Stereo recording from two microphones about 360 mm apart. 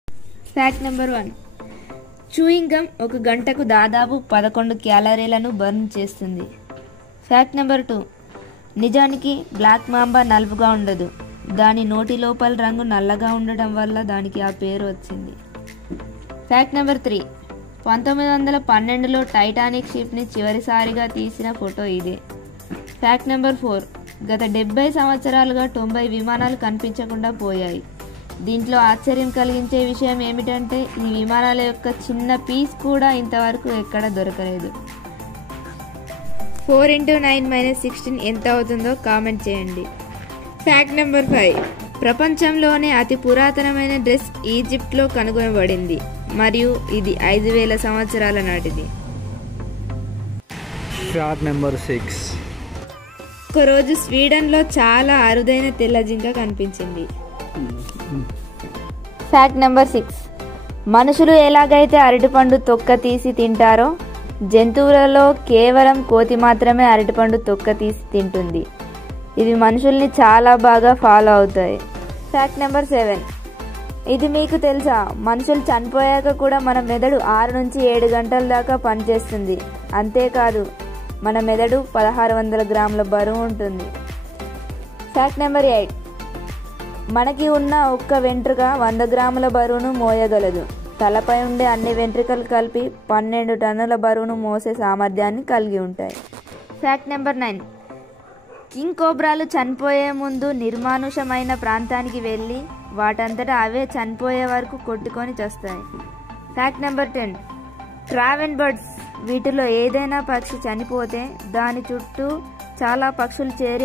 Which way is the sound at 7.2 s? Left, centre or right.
Left.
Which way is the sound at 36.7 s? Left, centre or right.
Left.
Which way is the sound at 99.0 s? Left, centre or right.
Centre.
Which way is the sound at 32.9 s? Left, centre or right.
Left.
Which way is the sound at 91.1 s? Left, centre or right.
Centre.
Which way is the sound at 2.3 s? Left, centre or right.
Left.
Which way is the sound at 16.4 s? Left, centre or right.
Left.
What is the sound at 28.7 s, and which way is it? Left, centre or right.
A woman's voice, left.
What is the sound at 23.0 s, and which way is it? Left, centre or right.
A woman's voice, left.